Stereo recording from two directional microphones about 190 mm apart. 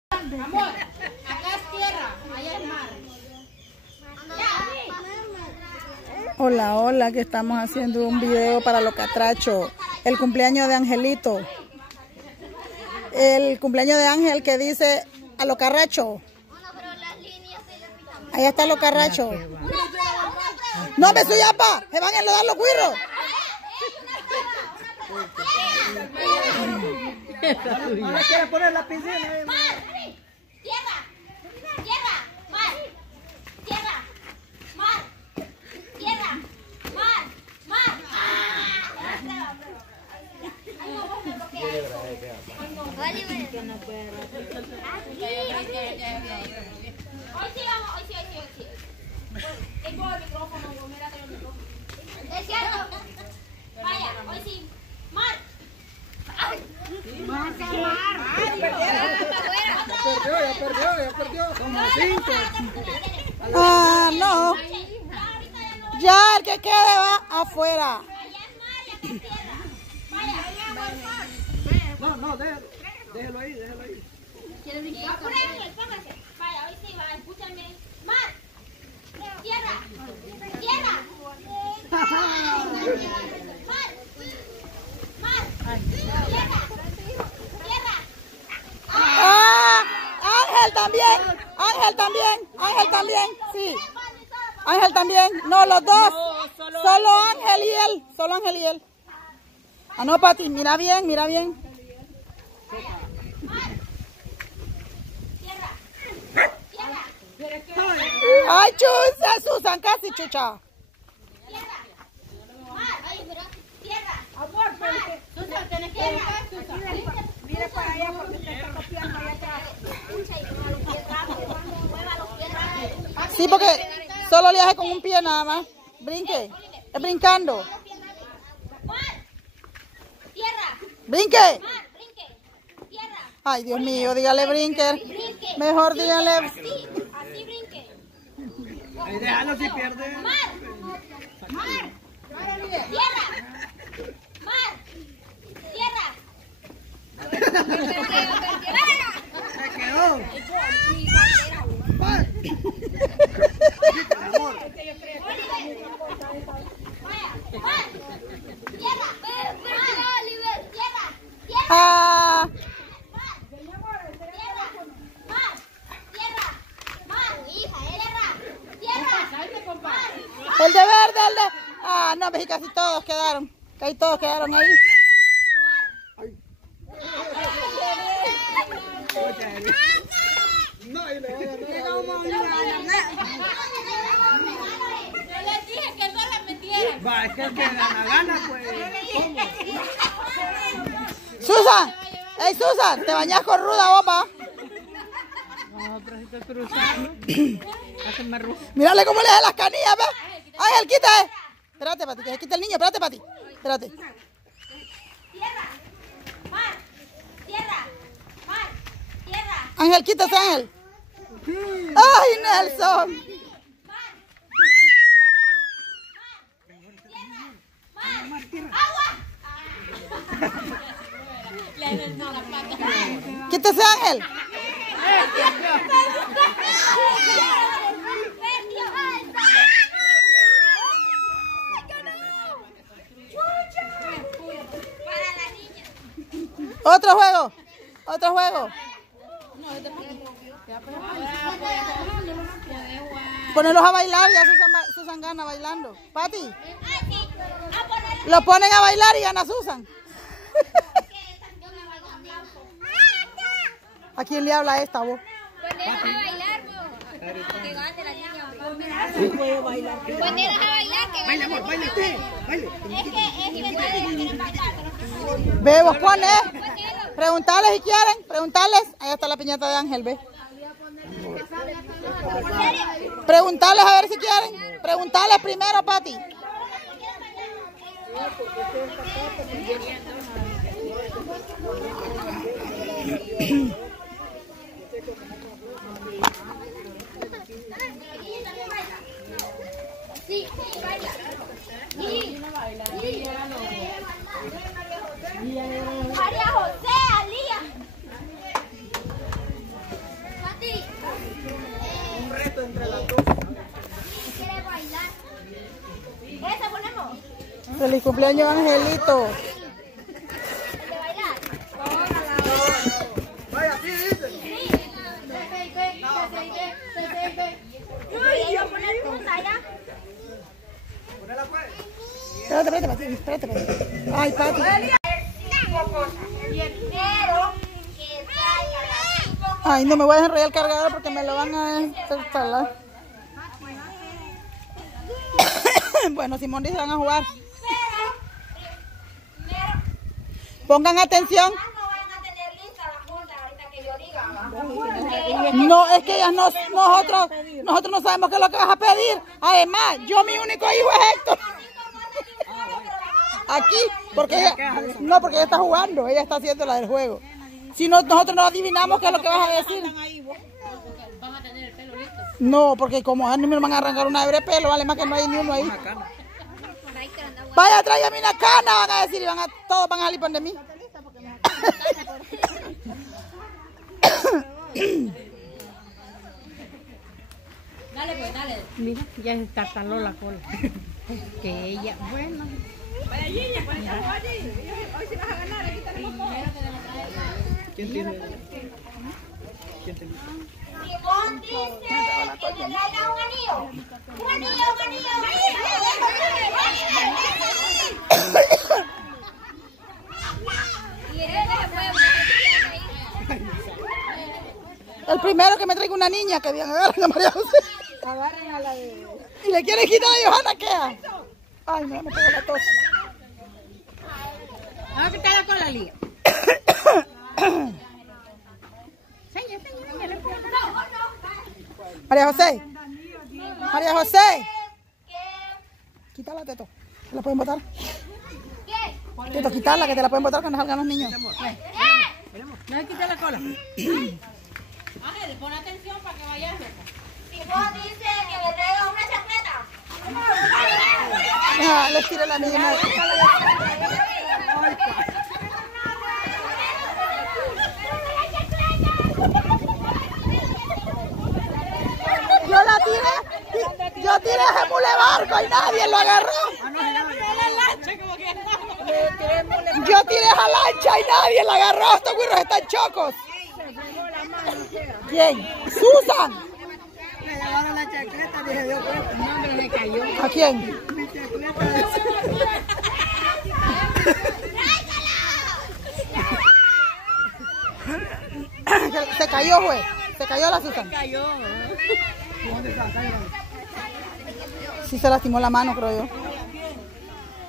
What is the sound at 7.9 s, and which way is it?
A man's voice, 25° left (ahead or behind).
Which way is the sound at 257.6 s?
55° right (ahead or behind).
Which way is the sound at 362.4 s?
5° left (ahead or behind).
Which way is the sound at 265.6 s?
5° left (ahead or behind).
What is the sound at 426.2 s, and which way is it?
Speech, 5° right (ahead or behind).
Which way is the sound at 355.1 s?
10° right (ahead or behind).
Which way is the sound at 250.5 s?
5° left (ahead or behind).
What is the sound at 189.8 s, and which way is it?
A child's voice, 10° left (ahead or behind).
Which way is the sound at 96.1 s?
25° right (ahead or behind).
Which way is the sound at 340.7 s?
Centre (ahead or behind).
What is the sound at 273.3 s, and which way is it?
Speech, centre (ahead or behind).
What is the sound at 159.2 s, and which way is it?
Children playing, 10° left (ahead or behind).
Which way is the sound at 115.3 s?
20° left (ahead or behind).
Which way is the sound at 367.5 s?
5° left (ahead or behind).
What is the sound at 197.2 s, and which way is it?
Speech, centre (ahead or behind).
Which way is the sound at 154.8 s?
45° left (ahead or behind).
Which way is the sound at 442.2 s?
20° right (ahead or behind).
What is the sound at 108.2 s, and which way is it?
Speech, 10° left (ahead or behind).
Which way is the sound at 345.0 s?
45° right (ahead or behind).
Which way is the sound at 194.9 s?
20° left (ahead or behind).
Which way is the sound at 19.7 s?
25° left (ahead or behind).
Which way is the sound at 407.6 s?
30° right (ahead or behind).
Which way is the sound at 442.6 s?
35° right (ahead or behind).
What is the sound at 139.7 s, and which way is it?
A child's voice, 55° right (ahead or behind).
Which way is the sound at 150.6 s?
55° right (ahead or behind).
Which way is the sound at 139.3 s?
60° right (ahead or behind).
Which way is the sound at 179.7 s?
55° right (ahead or behind).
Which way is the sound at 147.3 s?
55° right (ahead or behind).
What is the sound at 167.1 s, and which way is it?
Children playing, 15° left (ahead or behind).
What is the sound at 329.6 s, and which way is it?
A woman's voice, 5° right (ahead or behind).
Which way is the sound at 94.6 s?
10° left (ahead or behind).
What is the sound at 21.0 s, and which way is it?
Speech, 20° left (ahead or behind).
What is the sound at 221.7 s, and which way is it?
A woman's voice, 20° left (ahead or behind).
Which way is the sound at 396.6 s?
30° left (ahead or behind).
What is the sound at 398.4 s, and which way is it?
Cough, 25° right (ahead or behind).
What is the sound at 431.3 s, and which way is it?
Children playing, centre (ahead or behind).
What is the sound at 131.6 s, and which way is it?
Children playing, 30° left (ahead or behind).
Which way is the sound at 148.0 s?
45° right (ahead or behind).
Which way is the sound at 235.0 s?
30° left (ahead or behind).